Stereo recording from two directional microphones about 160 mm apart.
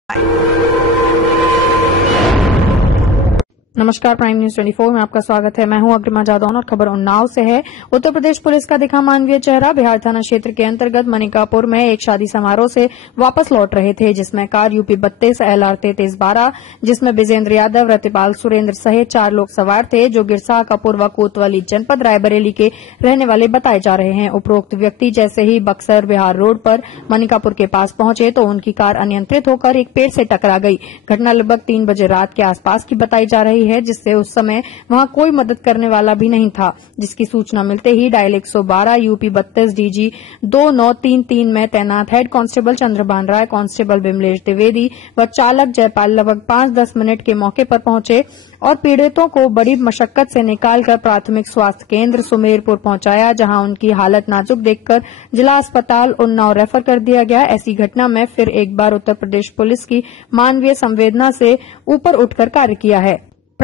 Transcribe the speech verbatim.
नमस्कार, prime news चौबीस में आपका स्वागत है। मैं हूं अग्रिमा जादौन और खबर उन्नाव से है। उत्तर प्रदेश पुलिस का दिखा मानवीय चेहरा। बिहार थाना क्षेत्र के अंतर्गत मनिकापुर में एक शादी समारोह से वापस लौट रहे थे, जिसमें कार यूपी बत्तीस एल आर तैंतीस बारह जिसमें विजेंद्र यादव, रतिपाल सुरेंद्र सहित चार लोग सवार थे, जो गिरसा का पूर्व कोतवाली जनपद रायबरेली के रहने वाले बताए जा रहे हैं। उपरोक्त व्यक्ति जैसे ही बक्सर बिहार रोड पर मनिकापुर के पास पहुंचे तो उनकी कार अनियंत्रित होकर एक पेड़ से टकरा गई। घटना लगभग तीन बजे रात के आसपास की बताई जा रही है, जिससे उस समय वहां कोई मदद करने वाला भी नहीं था। जिसकी सूचना मिलते ही डायल एक सौ बारह यूपी बत्तीस डीजी दो नौ तीन तीन में तैनात हेड कांस्टेबल चंद्रभान राय, कांस्टेबल विमलेश द्विवेदी व चालक जयपाल लगभग पांच दस मिनट के मौके पर पहुंचे और पीड़ितों को बड़ी मशक्कत से निकालकर प्राथमिक स्वास्थ्य केंद्र सुमेरपुर पहुंचाया, जहां उनकी हालत नाजुक देखकर जिला अस्पताल उन्नाव रेफर कर दिया गया। ऐसी घटना में फिर एक बार उत्तर प्रदेश पुलिस की मानवीय संवेदना से ऊपर उठकर कार्य किया है।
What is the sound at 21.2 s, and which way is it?
A man's voice, 40° left (ahead or behind).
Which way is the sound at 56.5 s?
40° left (ahead or behind).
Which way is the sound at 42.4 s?
40° left (ahead or behind).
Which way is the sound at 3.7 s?
45° left (ahead or behind).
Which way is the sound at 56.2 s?
30° left (ahead or behind).